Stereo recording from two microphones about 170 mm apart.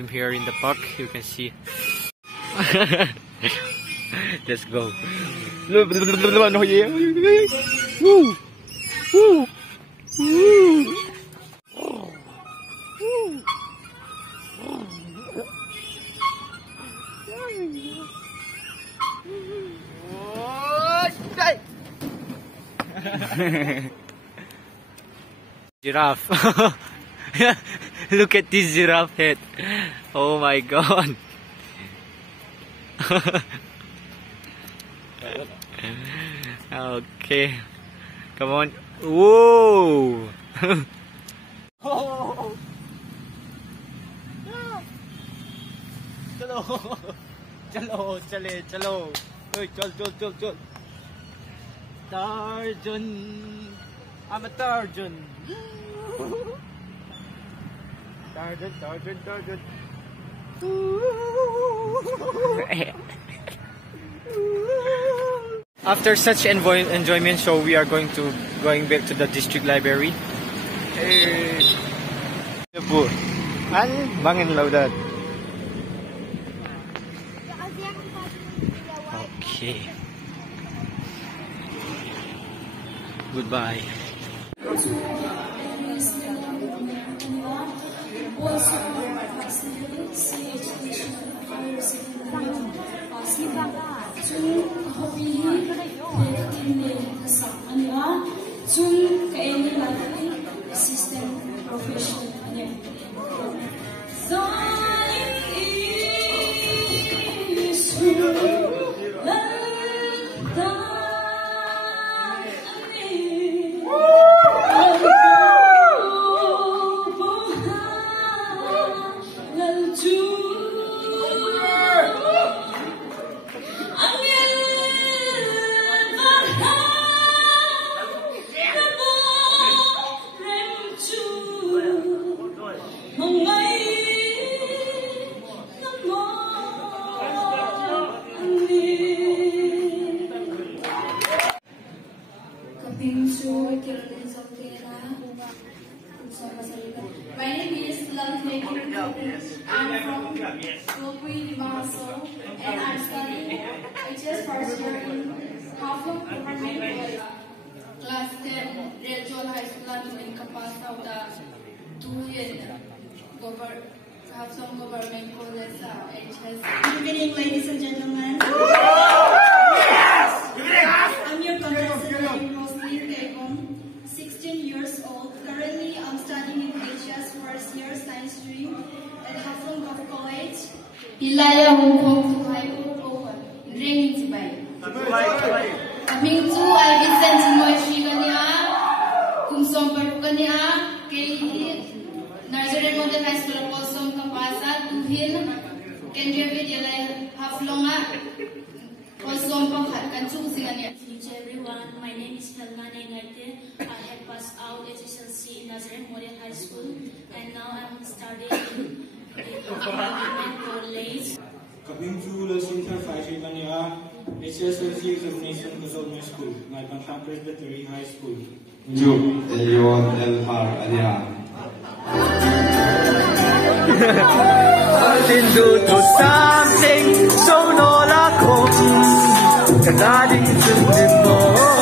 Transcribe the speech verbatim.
Here in the park, you can see. Let's go. Woo! Woo! Woo! Giraffe. Look at this giraffe head. Oh my god. Okay. Come on. Whoa. Oh. Chalo. Chalo, chale, chalo. Oi, chal, chal, chal, chal. Tarjan. I'm a Tarjan. Tarjan, Tarjan, Tarjan. After such enjoy enjoyment show, we are going to going back to the district library. An bangin laudat. Okay. Goodbye. My name is Lamthek I'm from Lopui Limassol and I'm studying H S first year in Harvard Department Class ten Ritual High School in Kapas of the two years Harvard Government College H S. Good evening, ladies and gentlemen. Yes! Yes! I'm your contestant, Rosalie Kekon, sixteen years old. Currently, I'm studying in H S first year science stream at Hafung Golf College. Pilaya Hongkong to Haiku Owen, Ring Tibai. Coming to I Vicente Moishi Kania, Kumsong Parukania, K. Nazareth Modern High School of Posong Kapasa, Tuhin, Kendriya Vidyalaya Haflonga, Posong Panghat, Kanchu Singania. Hello everyone, my name is Helma Nengate. I have passed out H S L C in Nazareth Modern High School and now I'm studying in Government College. Coming to the Center Fashimania, H S L C examination Kusoma School, my Bangka Presbytery High School. Ju, Elion El Har Alia. I'll do to something so no la kong.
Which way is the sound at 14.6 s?
Centre (ahead or behind).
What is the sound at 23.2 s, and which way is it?
Speech, centre (ahead or behind).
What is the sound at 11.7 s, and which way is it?
Roaring cats, 5° left (ahead or behind).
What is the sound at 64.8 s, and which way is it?
Humming, centre (ahead or behind).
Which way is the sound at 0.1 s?
5° right (ahead or behind).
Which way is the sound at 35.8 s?
Centre (ahead or behind).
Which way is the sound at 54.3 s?
5° left (ahead or behind).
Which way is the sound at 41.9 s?
5° left (ahead or behind).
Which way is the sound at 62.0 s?
20° left (ahead or behind).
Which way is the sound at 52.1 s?
Centre (ahead or behind).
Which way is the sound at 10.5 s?
Centre (ahead or behind).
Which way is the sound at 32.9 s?
Centre (ahead or behind).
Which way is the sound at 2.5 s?
Centre (ahead or behind).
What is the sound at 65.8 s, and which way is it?
Speech, 5° right (ahead or behind).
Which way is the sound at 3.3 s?
Centre (ahead or behind).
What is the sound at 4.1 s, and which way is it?
A man's voice, 10° left (ahead or behind).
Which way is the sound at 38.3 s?
Centre (ahead or behind).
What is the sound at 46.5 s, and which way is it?
A man's voice, 10° left (ahead or behind).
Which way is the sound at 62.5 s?
Centre (ahead or behind).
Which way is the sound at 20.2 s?
Centre (ahead or behind).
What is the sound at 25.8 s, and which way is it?
Speech, centre (ahead or behind).